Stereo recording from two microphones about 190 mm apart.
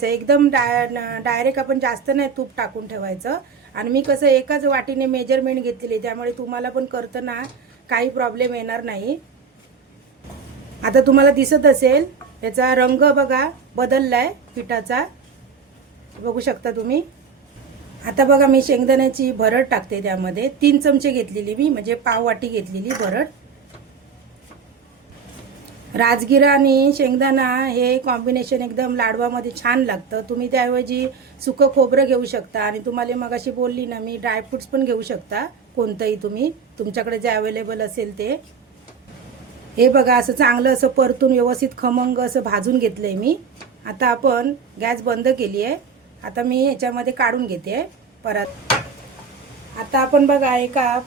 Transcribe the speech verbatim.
एकदम डाय डायरेक्ट आपण जास्त नाही तूप टाकून ठेवायचं. आणि मी कसं एकाच वाटीने मेजरमेंट घेतलेली, त्यामुळे तुम्हाला पण करताना काही प्रॉब्लेम येणार नाही. आता तुम्हाला दिसत असेल याचा रंग बघा बदललाय पिठाचा, बघू शकता तुम्ही. आता बघा मी शेंगदाण्याची भरड टाकते. त्यामध्ये तीन चमचे घेतलेली मी, म्हणजे पाव वाटी घेतलेली भरड. राजगिरा आणि शेंगदाणा हे कॉम्बिनेशन एकदम लाडवामध्ये छान लागतं. तुम्ही त्याऐवजी सुकं खोबरं घेऊ शकता आणि तुम्हाला मगाशी बोलली ना मी ड्रायफ्रूट्स पण घेऊ शकता, कोणतंही तुम्ही तुमच्याकडे जे अवेलेबल असेल ते. हे बघा असं चांगलं असं परतून व्यवस्थित खमंग असं भाजून घेतलंय मी. आता आपण गॅस बंद केली आहे. आता मी याच्यामध्ये काढून घेते परत. आता आपण बघा एका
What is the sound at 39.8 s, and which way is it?
A woman's voice, 55° right (ahead or behind).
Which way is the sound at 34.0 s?
55° right (ahead or behind).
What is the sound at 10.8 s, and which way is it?
A woman's voice, 55° right (ahead or behind).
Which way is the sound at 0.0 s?
55° right (ahead or behind).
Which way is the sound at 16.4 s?
55° right (ahead or behind).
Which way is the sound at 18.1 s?
50° right (ahead or behind).